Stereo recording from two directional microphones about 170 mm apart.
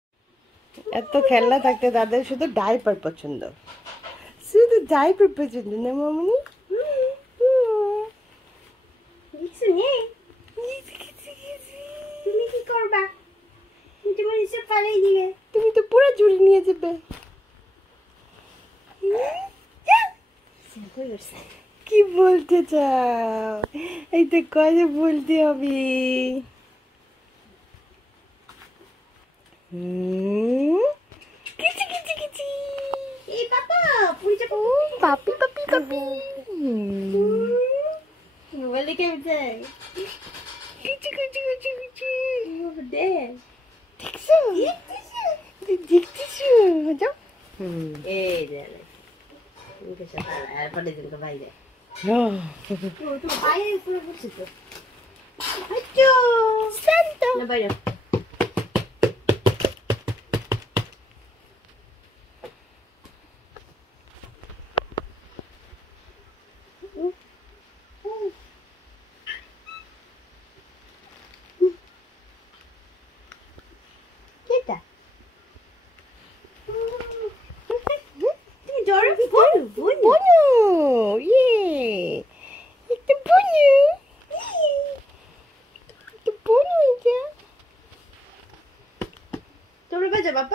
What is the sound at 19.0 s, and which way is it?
Speech, 5° right (ahead or behind).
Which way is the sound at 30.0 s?
Centre (ahead or behind).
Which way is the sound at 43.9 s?
10° left (ahead or behind).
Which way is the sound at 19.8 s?
5° right (ahead or behind).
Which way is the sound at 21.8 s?
5° right (ahead or behind).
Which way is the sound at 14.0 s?
35° left (ahead or behind).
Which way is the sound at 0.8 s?
Centre (ahead or behind).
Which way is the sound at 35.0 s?
20° right (ahead or behind).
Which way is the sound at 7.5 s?
Centre (ahead or behind).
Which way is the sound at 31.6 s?
5° right (ahead or behind).